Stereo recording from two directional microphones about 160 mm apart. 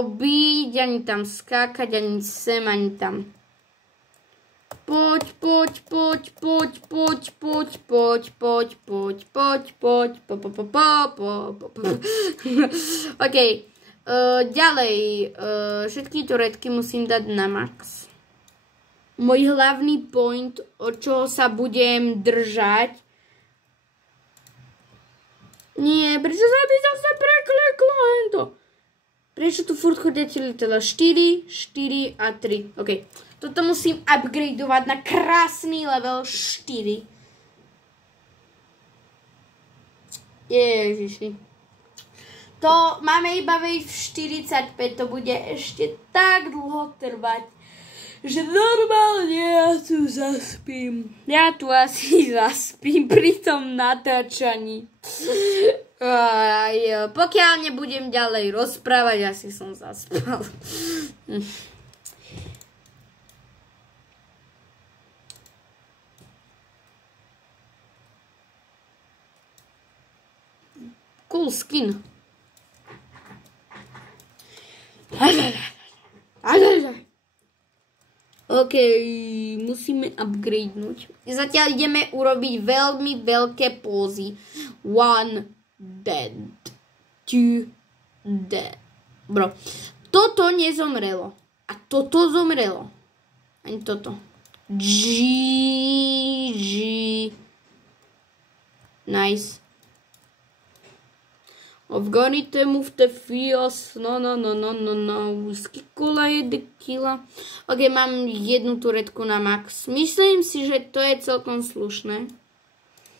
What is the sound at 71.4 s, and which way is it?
A woman's voice, 20° right (ahead or behind).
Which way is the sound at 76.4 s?
25° left (ahead or behind).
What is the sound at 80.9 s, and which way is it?
A woman's voice, 10° right (ahead or behind).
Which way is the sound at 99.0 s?
25° right (ahead or behind).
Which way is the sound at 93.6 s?
25° right (ahead or behind).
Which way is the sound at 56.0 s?
Centre (ahead or behind).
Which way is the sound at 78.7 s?
40° left (ahead or behind).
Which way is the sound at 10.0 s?
15° right (ahead or behind).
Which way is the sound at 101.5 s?
35° right (ahead or behind).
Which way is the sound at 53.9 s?
20° right (ahead or behind).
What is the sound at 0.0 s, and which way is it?
A woman's voice, 15° right (ahead or behind).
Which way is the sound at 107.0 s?
30° right (ahead or behind).